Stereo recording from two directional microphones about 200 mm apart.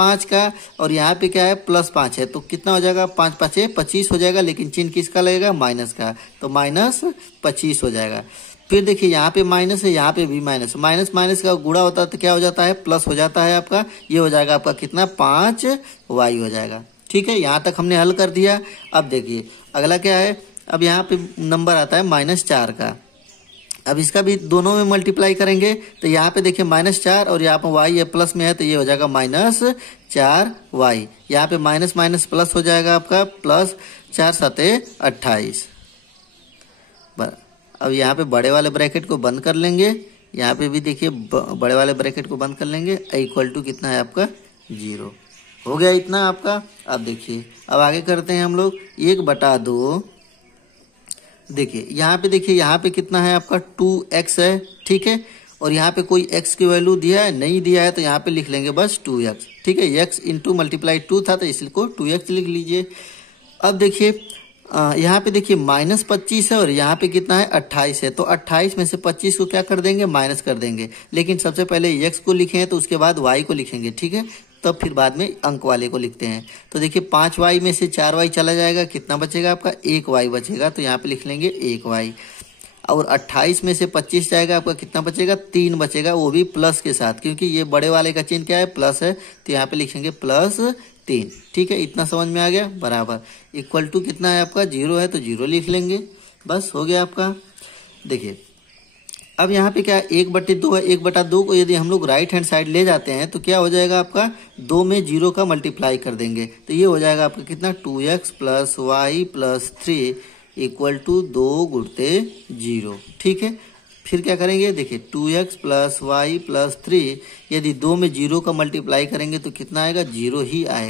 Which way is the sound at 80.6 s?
40° left (ahead or behind).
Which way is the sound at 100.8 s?
40° left (ahead or behind).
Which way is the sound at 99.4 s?
40° left (ahead or behind).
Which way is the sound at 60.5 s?
40° left (ahead or behind).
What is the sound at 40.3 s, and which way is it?
Speech, 40° left (ahead or behind).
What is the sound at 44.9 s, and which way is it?
Speech, 15° left (ahead or behind).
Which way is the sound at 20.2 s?
40° left (ahead or behind).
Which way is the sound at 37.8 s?
40° left (ahead or behind).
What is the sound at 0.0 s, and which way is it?
A man's voice, 35° left (ahead or behind).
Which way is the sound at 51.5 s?
40° left (ahead or behind).